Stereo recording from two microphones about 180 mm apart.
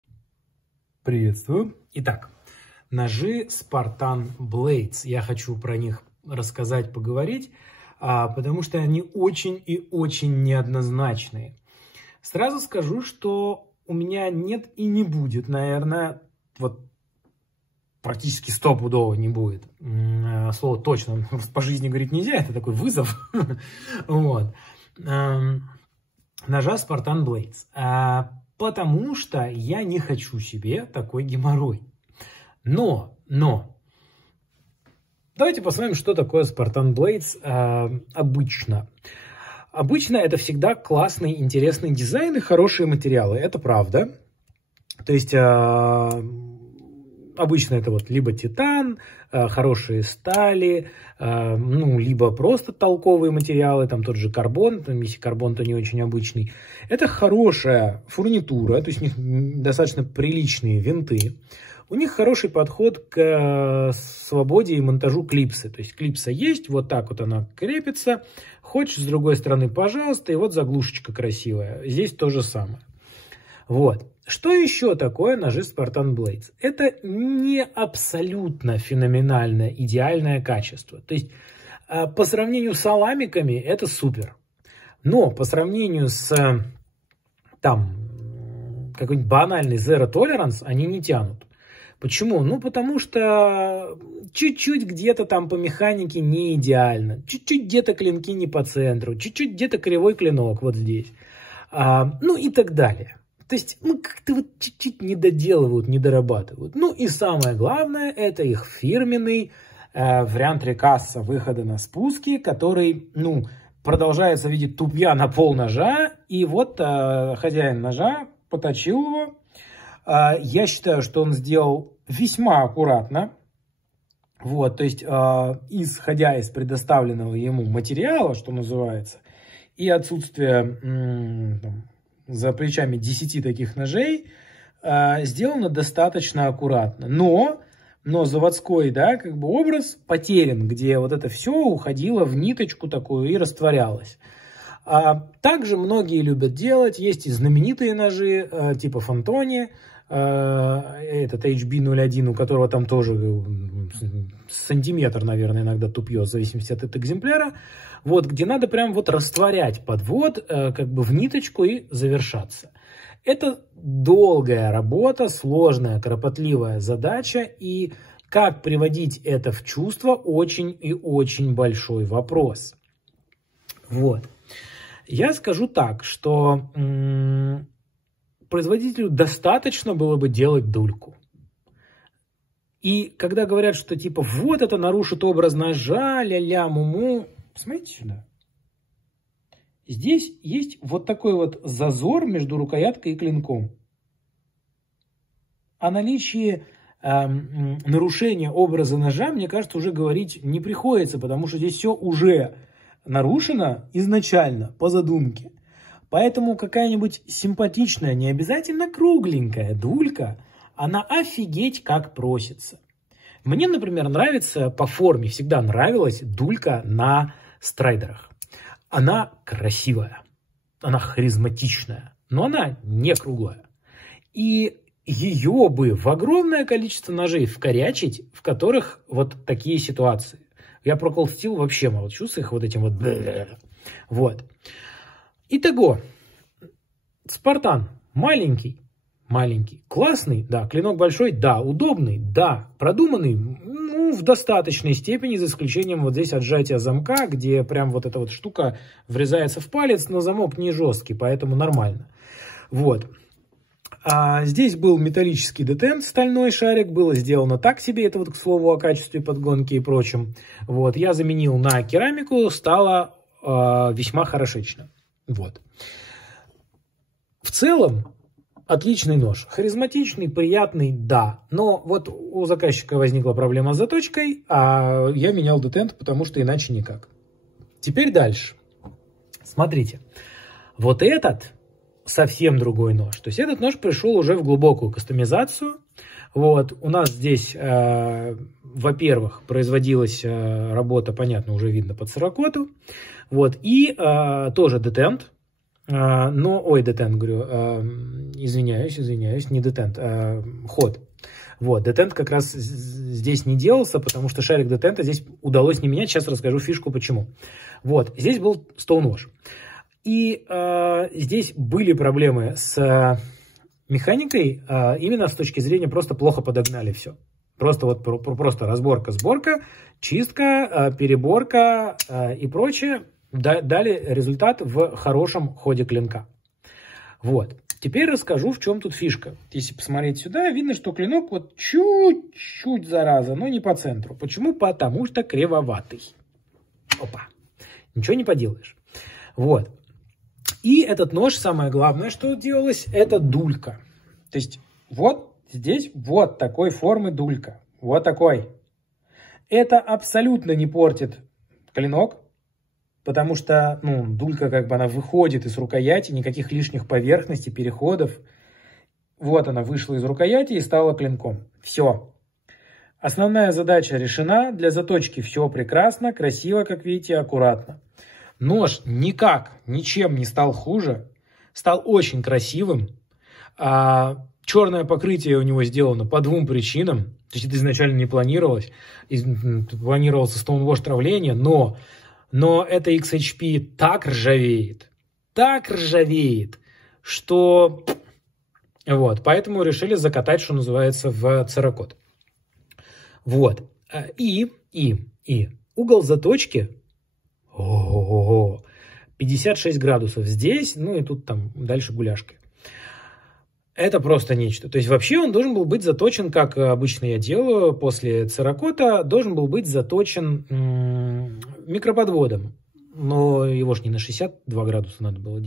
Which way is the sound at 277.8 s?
20° right (ahead or behind).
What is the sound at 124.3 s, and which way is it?
Speech, 10° right (ahead or behind).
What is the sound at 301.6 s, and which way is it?
Speech, 15° right (ahead or behind).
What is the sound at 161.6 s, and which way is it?
Speech, 10° right (ahead or behind).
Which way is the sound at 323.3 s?
10° right (ahead or behind).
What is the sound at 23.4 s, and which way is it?
Speech, centre (ahead or behind).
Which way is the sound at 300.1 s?
20° right (ahead or behind).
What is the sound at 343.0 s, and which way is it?
A man's voice, 15° right (ahead or behind).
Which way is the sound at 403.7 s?
Centre (ahead or behind).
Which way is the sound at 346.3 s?
10° right (ahead or behind).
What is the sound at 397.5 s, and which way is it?
Mantra, 10° right (ahead or behind).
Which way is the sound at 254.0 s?
15° right (ahead or behind).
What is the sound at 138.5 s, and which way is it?
Speech, centre (ahead or behind).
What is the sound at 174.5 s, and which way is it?
Speech, centre (ahead or behind).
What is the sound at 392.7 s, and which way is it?
Speech, centre (ahead or behind).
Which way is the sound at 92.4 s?
10° right (ahead or behind).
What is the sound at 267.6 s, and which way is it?
Speech, 25° right (ahead or behind).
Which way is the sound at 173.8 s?
10° left (ahead or behind).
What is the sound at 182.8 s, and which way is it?
Speech, 10° right (ahead or behind).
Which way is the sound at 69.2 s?
10° right (ahead or behind).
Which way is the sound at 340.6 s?
15° right (ahead or behind).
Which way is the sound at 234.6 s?
5° right (ahead or behind).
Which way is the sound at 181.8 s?
15° right (ahead or behind).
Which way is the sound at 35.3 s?
10° right (ahead or behind).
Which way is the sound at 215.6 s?
15° right (ahead or behind).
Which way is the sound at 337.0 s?
10° right (ahead or behind).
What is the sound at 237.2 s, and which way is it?
Speech, 10° right (ahead or behind).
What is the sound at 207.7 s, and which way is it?
Speech, 15° right (ahead or behind).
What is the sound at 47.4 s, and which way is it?
Speech, 15° right (ahead or behind).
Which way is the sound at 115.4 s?
10° right (ahead or behind).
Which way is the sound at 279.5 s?
10° right (ahead or behind).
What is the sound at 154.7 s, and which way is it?
Speech, 15° right (ahead or behind).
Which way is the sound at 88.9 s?
10° right (ahead or behind).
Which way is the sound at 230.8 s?
10° right (ahead or behind).